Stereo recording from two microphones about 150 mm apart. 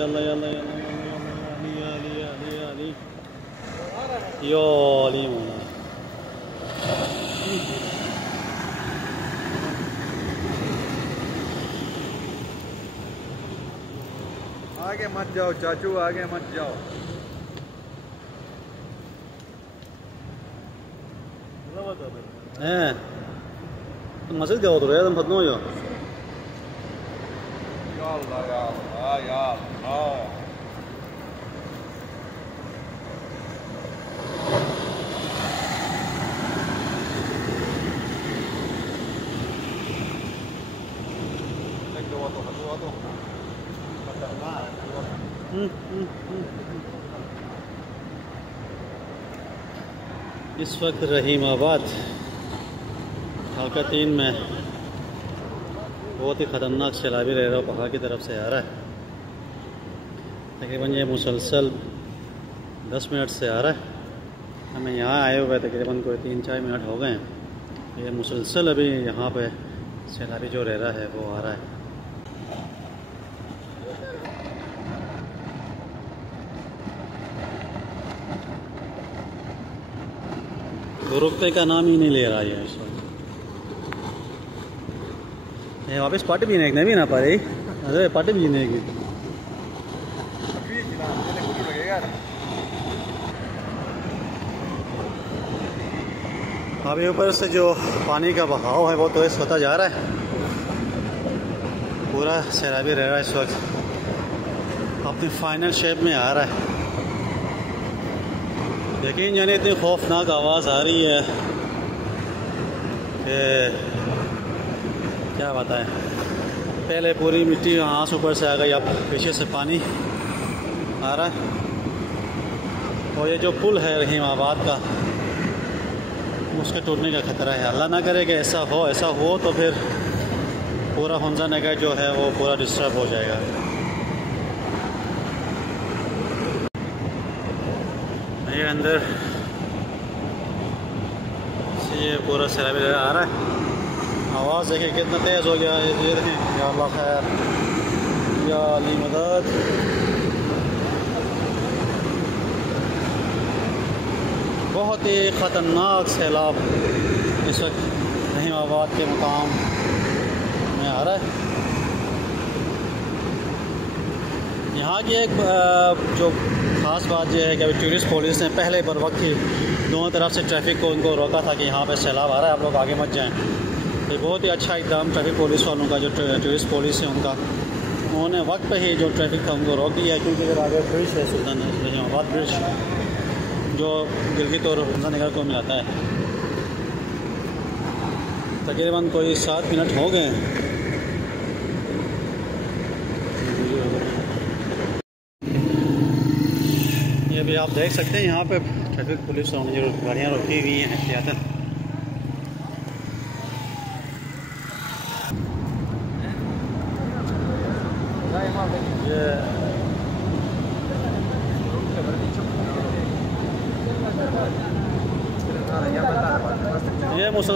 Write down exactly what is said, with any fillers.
يلا يلا يلا يلا يلا يلا يلا يا لي आगे मत जाओ चाचू, आगे मत जाओ। Eh, masih jauh tuh ya tempat noyo. Ya Allah ya Allah ya Allah. Tek dua tuh, dua tuh. Hmm, hmm, hmm. इस वक्त रहीमाबाद हल्का तीन में बहुत ही ख़तरनाक सैलाबी रह रहा पहाड़ की तरफ से आ रहा है। तकरीबन ये मुसलसल दस मिनट से आ रहा है। हमें यहाँ आए हुए तकरीबन कोई तीन चार मिनट हो गए हैं। ये मुसलसल अभी यहाँ पे सैलाबी जो रह रहा है वो आ रहा है। तो रुकने का नाम ही नहीं ले रहा है इस वक्त। वापस पार्टी भी नहीं भी ना पा रही। अरे पार्टी भी नहीं की अभी ऊपर से जो पानी का बहाव है वो तो तेज होता जा रहा है। पूरा सैलाबी रह रहा है इस वक्त अपनी फाइनल शेप में आ रहा है। यकीन जाने इतनी खौफनाक आवाज़ आ रही है कि क्या बताएं। पहले पूरी मिट्टी यहाँ से ऊपर से आ गई, अब पीछे से पानी आ रहा है। और ये जो पुल है रहीमाबाद का उसके टूटने का ख़तरा है। अल्लाह ना करे कि ऐसा हो ऐसा हो तो फिर पूरा हुंजा नगर जो है वो पूरा डिस्टर्ब हो जाएगा। ये अंदर से ये पूरा सैलाबी आ रहा है। आवाज़ देखिए कितना तेज़ हो गया है। ये देखें या अल्लाह खैर या अली मदद। बहुत ही ख़तरनाक सैलाब इस वक्त रहीमाबाद के मुकाम में आ रहा है। यहाँ की एक जो ख़ास बात यह है कि अभी टूरिस्ट पुलिस ने पहले बर वक्त ही दोनों तरफ से ट्रैफिक को उनको रोका था कि यहाँ पे सैलाब आ रहा है, आप लोग आगे मत जाएं। ये बहुत ही अच्छा इक़दाम ट्रैफिक पुलिस वालों का, जो टूरिस्ट पुलिस है उनका, उन्होंने वक्त पे ही जो ट्रैफिक था उनको रोक दिया। क्योंकि अगर आगे ब्रिज है सुल्तान रहीमाबाद ब्रिज जो गिलगित और हुंज़ानगर को मिलाता है, तकरीबन कोई सात मिनट हो गए। ये भी आप देख सकते हैं यहाँ पे ट्रैफिक पुलिस वालों ने जो गाड़ियाँ रोकी हुई हैं एहतियातन। ये ये मुसल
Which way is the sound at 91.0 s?
30° left (ahead or behind).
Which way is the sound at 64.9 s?
25° right (ahead or behind).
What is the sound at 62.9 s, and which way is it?
Speech, 30° right (ahead or behind).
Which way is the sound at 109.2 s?
25° right (ahead or behind).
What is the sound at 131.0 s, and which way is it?
Speech, 30° right (ahead or behind).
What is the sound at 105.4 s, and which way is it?
Speech, 25° right (ahead or behind).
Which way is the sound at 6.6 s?
30° left (ahead or behind).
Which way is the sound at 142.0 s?
Centre (ahead or behind).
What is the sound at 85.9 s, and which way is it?
Speech, 30° right (ahead or behind).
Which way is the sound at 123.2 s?
30° right (ahead or behind).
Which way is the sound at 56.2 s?
30° right (ahead or behind).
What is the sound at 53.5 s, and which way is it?
Speech, 35° right (ahead or behind).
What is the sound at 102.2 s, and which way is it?
Speech, 25° right (ahead or behind).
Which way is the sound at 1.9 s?
40° right (ahead or behind).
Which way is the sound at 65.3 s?
25° right (ahead or behind).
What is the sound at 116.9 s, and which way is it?
Speech, 25° right (ahead or behind).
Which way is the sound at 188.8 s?
40° right (ahead or behind).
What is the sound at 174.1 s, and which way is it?
Speech, 35° right (ahead or behind).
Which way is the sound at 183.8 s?
35° right (ahead or behind).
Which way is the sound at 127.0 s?
30° right (ahead or behind).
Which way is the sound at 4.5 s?
40° right (ahead or behind).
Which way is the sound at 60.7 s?
30° right (ahead or behind).